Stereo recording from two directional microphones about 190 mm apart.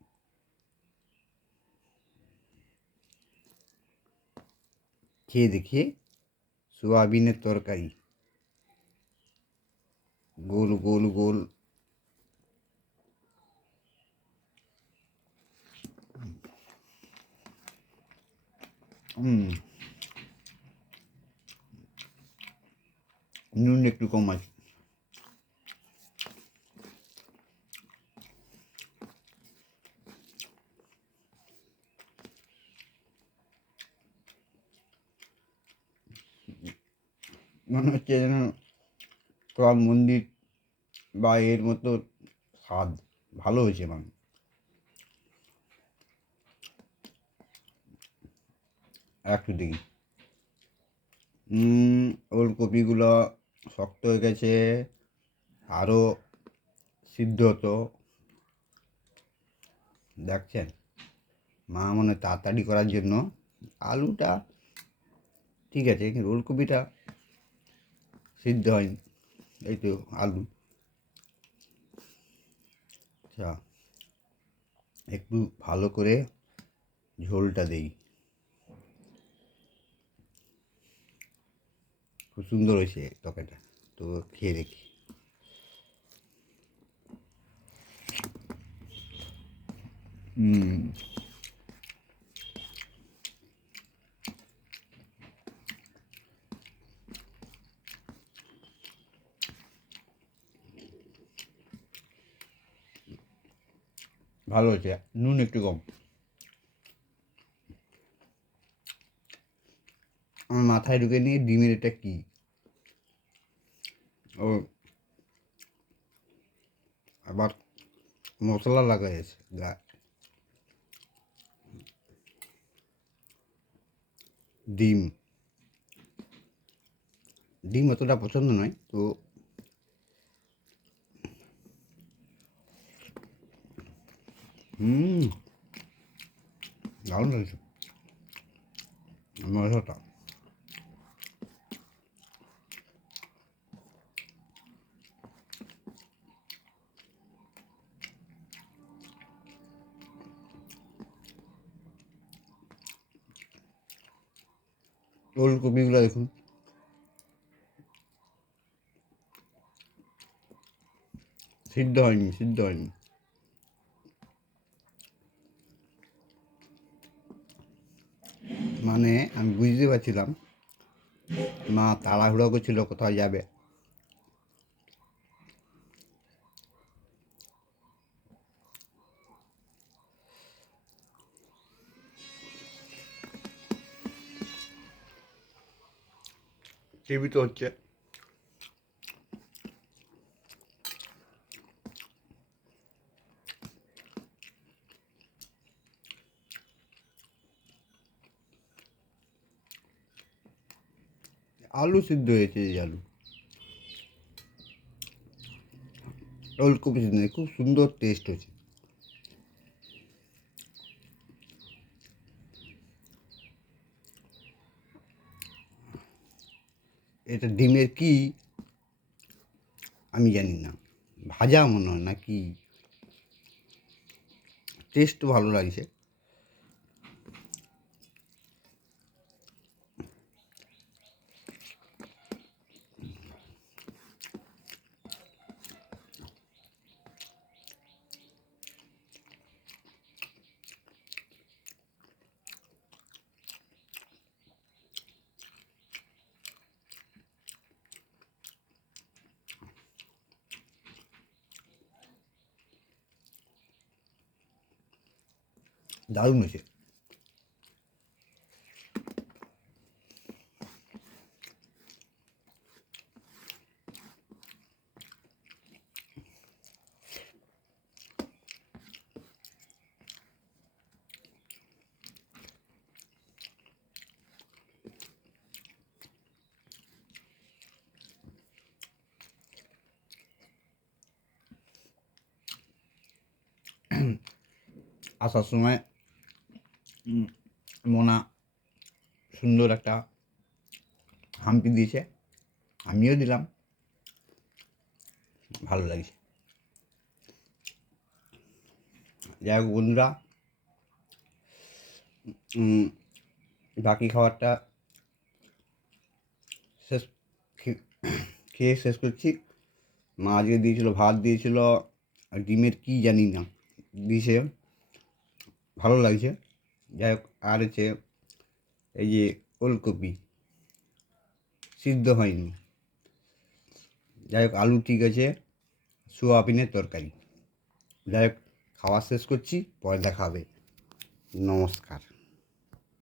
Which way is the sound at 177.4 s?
50° left (ahead or behind).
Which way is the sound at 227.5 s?
45° left (ahead or behind).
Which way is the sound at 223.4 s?
45° left (ahead or behind).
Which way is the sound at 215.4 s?
45° left (ahead or behind).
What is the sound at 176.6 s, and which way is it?
Squish, 50° left (ahead or behind).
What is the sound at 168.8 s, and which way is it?
Speech, 50° left (ahead or behind).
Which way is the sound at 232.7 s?
50° left (ahead or behind).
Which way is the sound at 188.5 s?
40° left (ahead or behind).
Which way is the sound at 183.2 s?
Centre (ahead or behind).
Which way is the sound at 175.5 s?
50° left (ahead or behind).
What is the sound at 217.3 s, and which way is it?
Speech, 50° left (ahead or behind).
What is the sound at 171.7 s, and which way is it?
Speech, 50° left (ahead or behind).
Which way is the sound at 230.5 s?
50° left (ahead or behind).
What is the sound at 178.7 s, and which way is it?
Biting, 50° left (ahead or behind).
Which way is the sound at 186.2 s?
Centre (ahead or behind).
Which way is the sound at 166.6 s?
50° left (ahead or behind).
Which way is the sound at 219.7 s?
50° left (ahead or behind).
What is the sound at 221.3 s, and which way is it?
Speech, 50° left (ahead or behind).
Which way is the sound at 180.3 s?
50° left (ahead or behind).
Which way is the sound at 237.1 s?
50° left (ahead or behind).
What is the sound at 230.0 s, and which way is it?
Drip, 55° left (ahead or behind).